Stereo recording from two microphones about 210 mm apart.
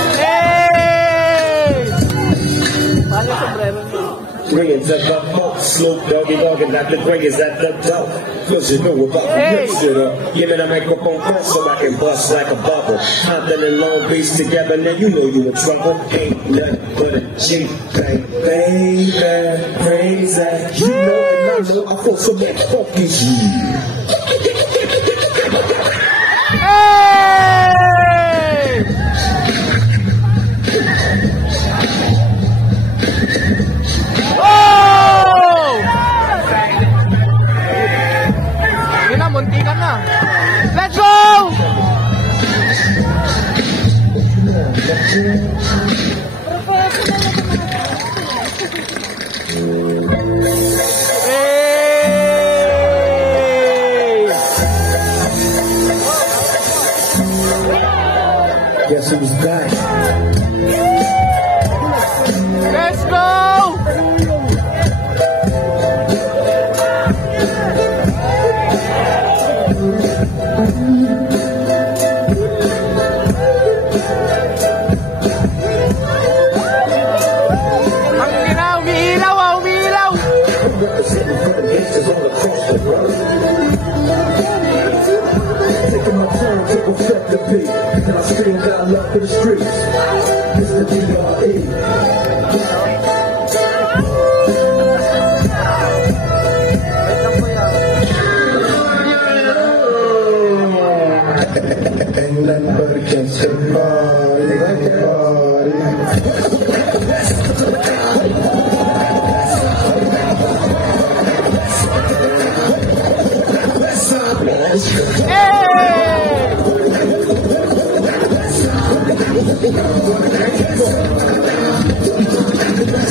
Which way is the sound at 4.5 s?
50° right (ahead or behind).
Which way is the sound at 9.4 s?
5° right (ahead or behind).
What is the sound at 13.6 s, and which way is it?
Speech, 25° right (ahead or behind).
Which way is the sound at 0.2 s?
Centre (ahead or behind).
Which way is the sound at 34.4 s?
Centre (ahead or behind).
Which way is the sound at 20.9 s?
Centre (ahead or behind).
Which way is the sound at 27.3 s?
Centre (ahead or behind).